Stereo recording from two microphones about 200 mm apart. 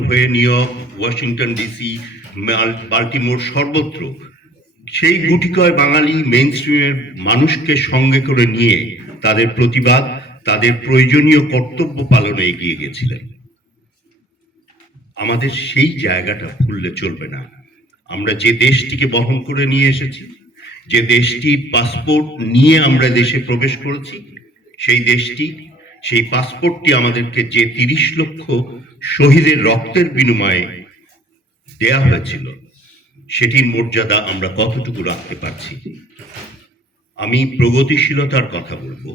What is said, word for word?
হয়ে new York, Washington DC, Baltimore, সর্বত্র সেই গুটিকয় বাঙালি মেইন স্ট্রিমের মানুষকে সঙ্গে করে নিয়ে তাদের প্রতিবাদ, তাদের প্রয়োজনীয় কর্তব্য পালনে এগিয়ে গেছিলেন। আমাদের সেই জায়গাটা ভুললে চলবে না। আমরা যে দেশটিকে বহন করে নিয়ে এসেছি, যে দেশটির পাসপোর্ট নিয়ে আমরা দেশে প্রবেশ করেছি, সেই দেশটি, সেই পাসপোর্টটি আমাদেরকে যে তিরিশ লক্ষ শহীদের রক্তের বিনিময়ে দেয়া হয়েছিল, সেটির মর্যাদা আমরা কতটুকু রাখতে পারছি। আমি প্রগতিশীলতার কথা বলবো।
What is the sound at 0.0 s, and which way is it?
A man's voice, 60° left (ahead or behind).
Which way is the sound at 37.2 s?
65° left (ahead or behind).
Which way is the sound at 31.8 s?
60° left (ahead or behind).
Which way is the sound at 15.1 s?
60° left (ahead or behind).